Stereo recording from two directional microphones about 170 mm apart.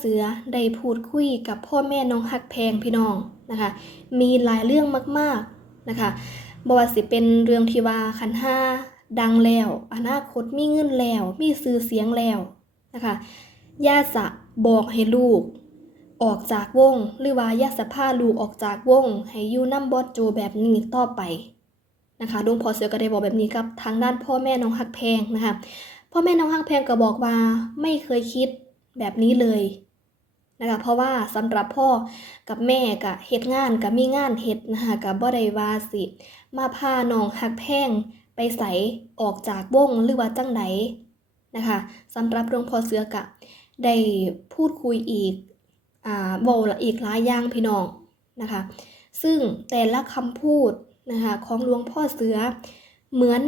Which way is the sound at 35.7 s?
40° left (ahead or behind).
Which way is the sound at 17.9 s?
35° left (ahead or behind).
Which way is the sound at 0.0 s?
40° left (ahead or behind).